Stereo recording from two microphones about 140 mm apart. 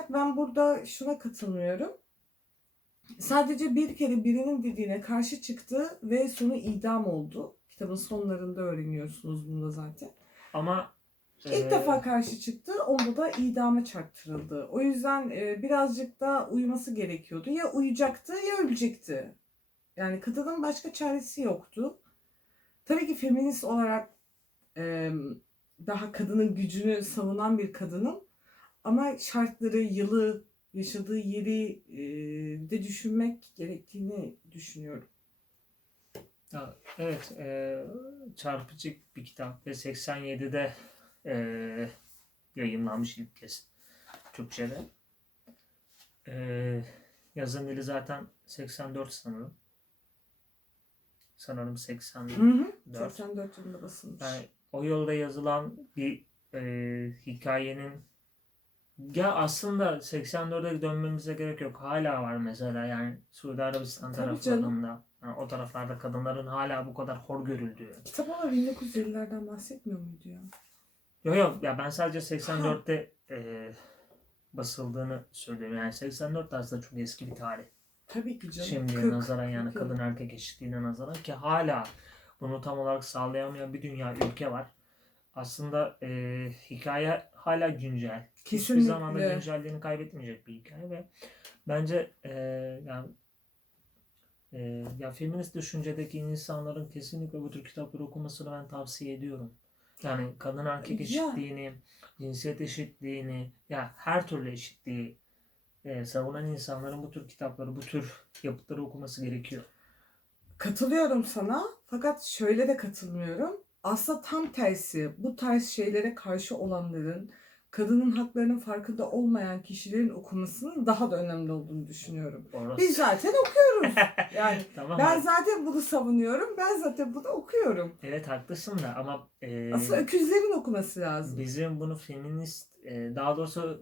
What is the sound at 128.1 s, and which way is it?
Speech, centre (ahead or behind).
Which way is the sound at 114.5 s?
20° left (ahead or behind).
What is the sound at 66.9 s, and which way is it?
Speech, 5° right (ahead or behind).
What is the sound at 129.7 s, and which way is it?
Speech, 15° left (ahead or behind).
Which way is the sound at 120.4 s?
20° left (ahead or behind).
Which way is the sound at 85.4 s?
5° right (ahead or behind).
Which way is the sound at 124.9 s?
20° left (ahead or behind).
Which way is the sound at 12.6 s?
15° left (ahead or behind).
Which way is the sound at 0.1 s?
20° left (ahead or behind).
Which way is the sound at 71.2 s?
Centre (ahead or behind).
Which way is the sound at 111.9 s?
20° left (ahead or behind).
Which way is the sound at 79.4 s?
Centre (ahead or behind).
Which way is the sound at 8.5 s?
20° left (ahead or behind).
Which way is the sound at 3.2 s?
20° left (ahead or behind).